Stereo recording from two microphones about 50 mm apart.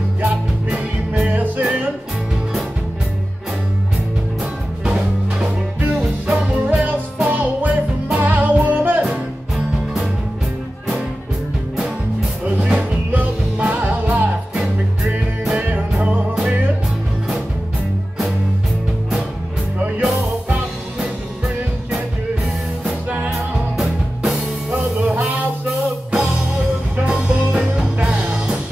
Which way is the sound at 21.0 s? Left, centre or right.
Centre.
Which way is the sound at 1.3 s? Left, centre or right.
Right.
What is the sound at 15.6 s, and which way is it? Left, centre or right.
Music, right.